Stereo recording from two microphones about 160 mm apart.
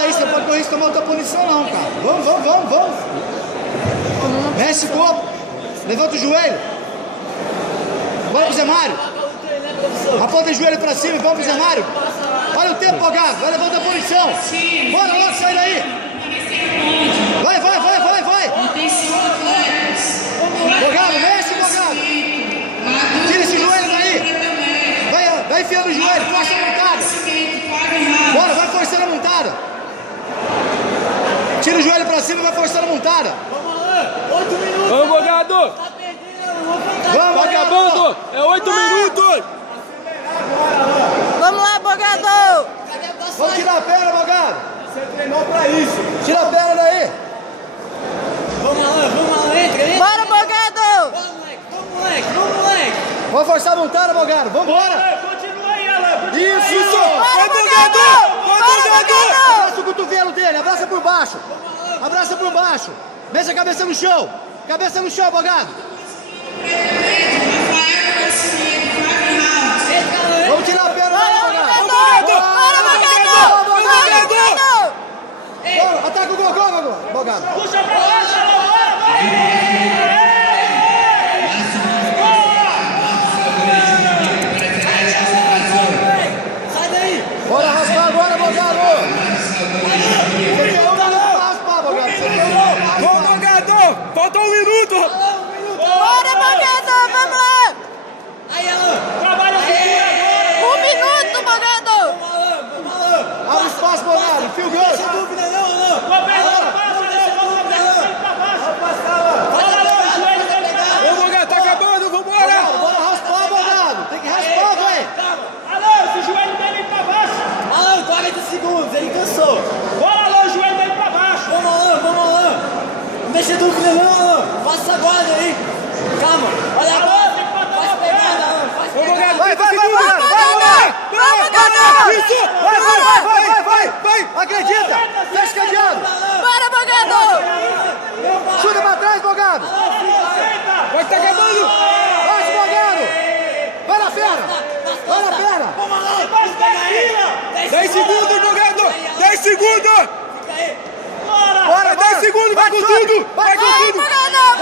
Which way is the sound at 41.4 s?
25° left (ahead or behind).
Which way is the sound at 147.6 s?
65° left (ahead or behind).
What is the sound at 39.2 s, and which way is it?
A man's voice, 60° left (ahead or behind).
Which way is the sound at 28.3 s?
60° right (ahead or behind).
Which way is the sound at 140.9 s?
65° left (ahead or behind).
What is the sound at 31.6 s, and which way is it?
A man's voice, 60° right (ahead or behind).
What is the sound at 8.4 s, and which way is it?
A man's voice, 60° right (ahead or behind).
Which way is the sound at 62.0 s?
50° right (ahead or behind).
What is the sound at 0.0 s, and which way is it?
A man's voice, 55° right (ahead or behind).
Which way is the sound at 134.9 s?
30° right (ahead or behind).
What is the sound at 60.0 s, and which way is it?
A man's voice, 50° right (ahead or behind).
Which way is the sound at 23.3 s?
60° right (ahead or behind).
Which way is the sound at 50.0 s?
25° left (ahead or behind).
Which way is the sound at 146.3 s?
55° right (ahead or behind).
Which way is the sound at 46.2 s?
40° right (ahead or behind).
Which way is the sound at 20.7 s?
60° right (ahead or behind).